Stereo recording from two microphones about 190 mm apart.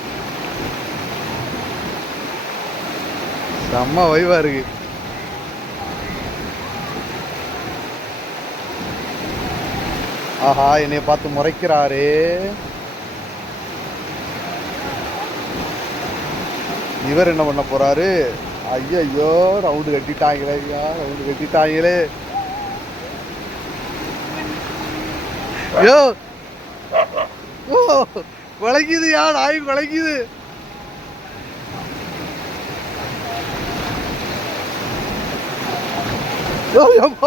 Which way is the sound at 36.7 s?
25° right (ahead or behind).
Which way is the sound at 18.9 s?
20° right (ahead or behind).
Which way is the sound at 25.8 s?
Centre (ahead or behind).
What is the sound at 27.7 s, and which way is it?
Speech, 25° right (ahead or behind).